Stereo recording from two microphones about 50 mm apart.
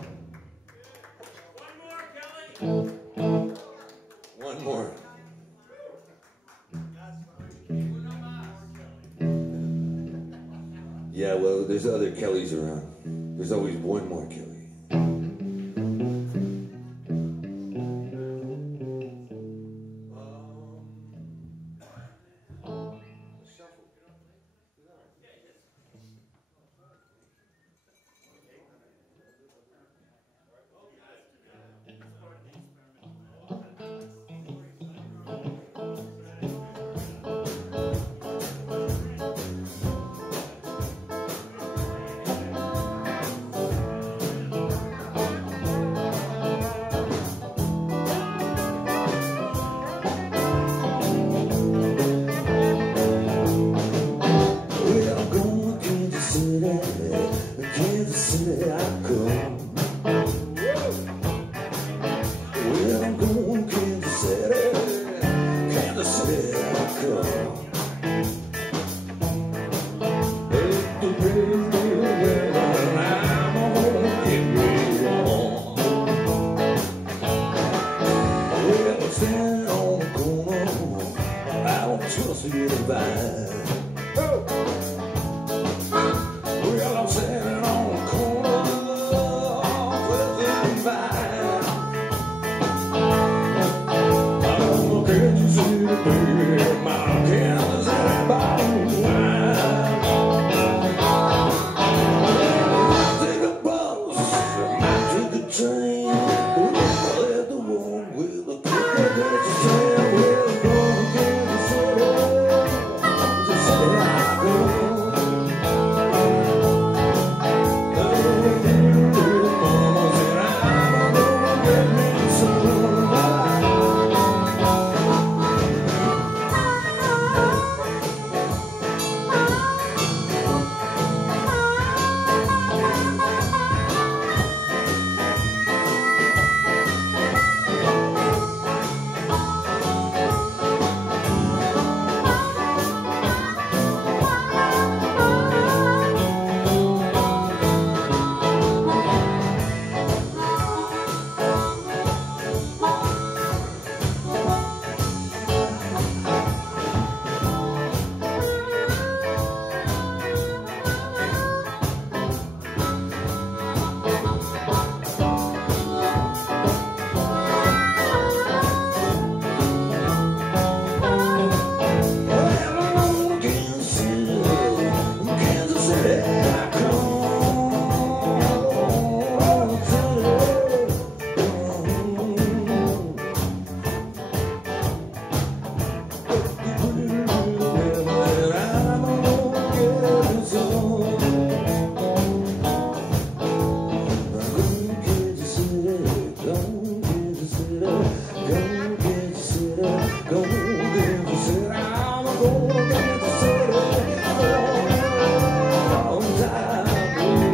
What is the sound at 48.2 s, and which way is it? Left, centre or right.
Music, centre.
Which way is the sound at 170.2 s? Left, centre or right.
Right.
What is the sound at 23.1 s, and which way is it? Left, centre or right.
Music, centre.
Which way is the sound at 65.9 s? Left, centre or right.
Right.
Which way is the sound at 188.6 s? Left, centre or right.
Centre.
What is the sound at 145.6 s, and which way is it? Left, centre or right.
Music, right.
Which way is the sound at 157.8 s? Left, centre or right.
Centre.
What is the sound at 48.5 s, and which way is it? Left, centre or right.
Music, right.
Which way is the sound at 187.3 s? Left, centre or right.
Right.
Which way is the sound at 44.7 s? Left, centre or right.
Centre.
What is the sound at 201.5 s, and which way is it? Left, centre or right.
Music, right.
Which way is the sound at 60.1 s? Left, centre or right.
Centre.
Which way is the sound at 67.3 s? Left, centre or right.
Centre.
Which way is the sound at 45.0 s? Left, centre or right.
Centre.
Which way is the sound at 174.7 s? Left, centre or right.
Right.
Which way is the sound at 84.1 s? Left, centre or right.
Centre.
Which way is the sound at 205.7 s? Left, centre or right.
Centre.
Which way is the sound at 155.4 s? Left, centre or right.
Centre.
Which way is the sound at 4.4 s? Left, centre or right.
Right.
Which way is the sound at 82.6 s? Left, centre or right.
Right.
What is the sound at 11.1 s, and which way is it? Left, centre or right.
A man's voice, right.